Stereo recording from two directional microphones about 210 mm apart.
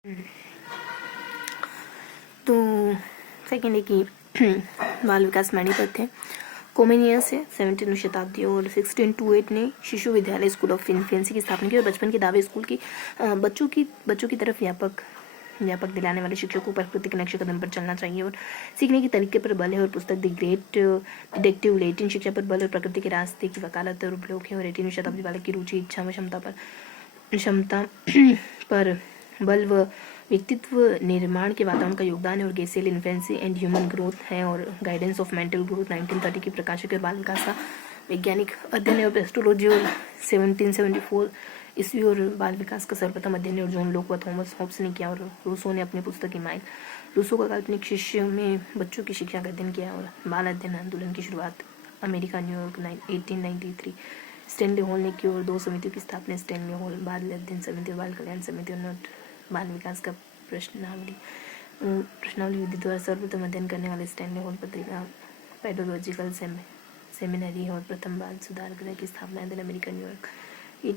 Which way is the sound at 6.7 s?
40° left (ahead or behind).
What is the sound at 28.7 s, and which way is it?
A woman's voice, 25° left (ahead or behind).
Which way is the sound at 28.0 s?
10° left (ahead or behind).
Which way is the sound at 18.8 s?
35° left (ahead or behind).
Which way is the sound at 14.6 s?
25° left (ahead or behind).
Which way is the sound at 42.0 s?
30° left (ahead or behind).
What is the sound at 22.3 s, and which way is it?
Speech, 25° left (ahead or behind).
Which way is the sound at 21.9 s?
Centre (ahead or behind).